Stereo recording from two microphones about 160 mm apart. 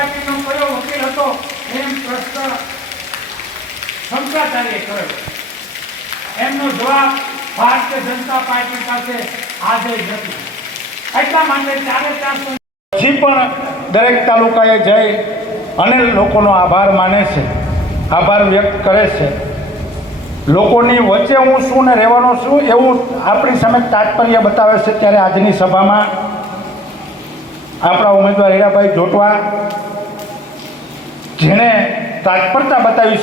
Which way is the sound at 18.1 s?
30° left (ahead or behind).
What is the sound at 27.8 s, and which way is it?
A man's voice, 30° left (ahead or behind).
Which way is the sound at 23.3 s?
25° left (ahead or behind).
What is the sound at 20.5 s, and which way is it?
A man's voice, 25° left (ahead or behind).